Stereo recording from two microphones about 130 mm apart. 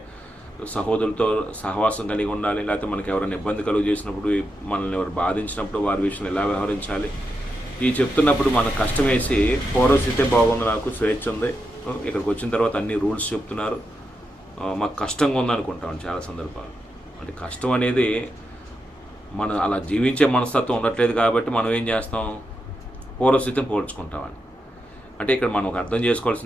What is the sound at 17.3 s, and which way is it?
Speech, 10° left (ahead or behind).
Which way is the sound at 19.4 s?
10° left (ahead or behind).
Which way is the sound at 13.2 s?
10° left (ahead or behind).